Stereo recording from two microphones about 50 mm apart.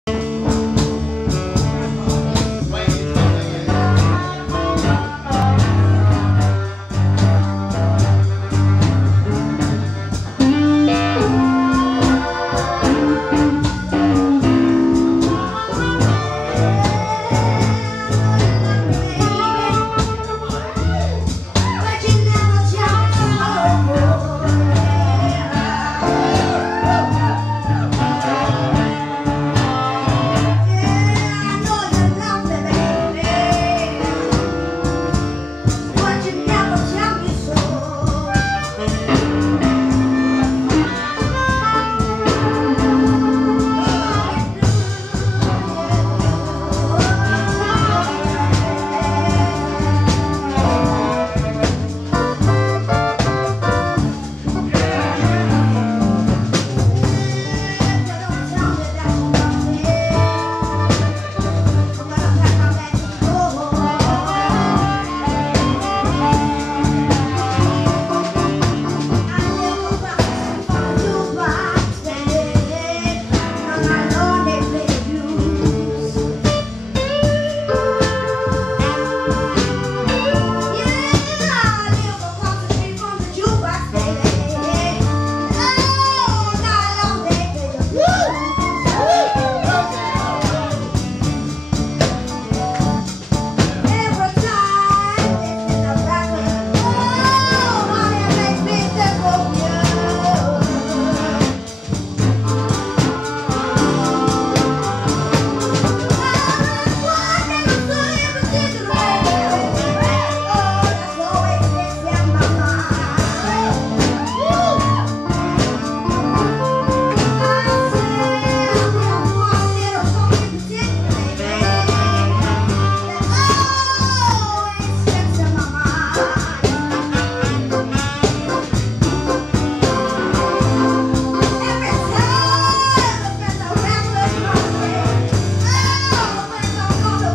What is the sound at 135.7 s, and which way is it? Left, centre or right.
Music, centre.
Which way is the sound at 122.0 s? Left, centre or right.
Centre.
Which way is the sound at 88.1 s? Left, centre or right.
Centre.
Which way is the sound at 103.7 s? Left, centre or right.
Centre.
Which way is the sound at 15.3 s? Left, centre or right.
Centre.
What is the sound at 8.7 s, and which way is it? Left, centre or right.
Music, centre.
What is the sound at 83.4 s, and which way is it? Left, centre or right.
Music, centre.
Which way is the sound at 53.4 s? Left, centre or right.
Centre.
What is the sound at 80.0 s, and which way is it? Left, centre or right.
Music, centre.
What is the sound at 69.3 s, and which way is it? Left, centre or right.
Music, centre.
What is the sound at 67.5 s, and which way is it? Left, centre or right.
Music, centre.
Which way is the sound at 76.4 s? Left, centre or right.
Centre.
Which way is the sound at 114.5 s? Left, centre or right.
Centre.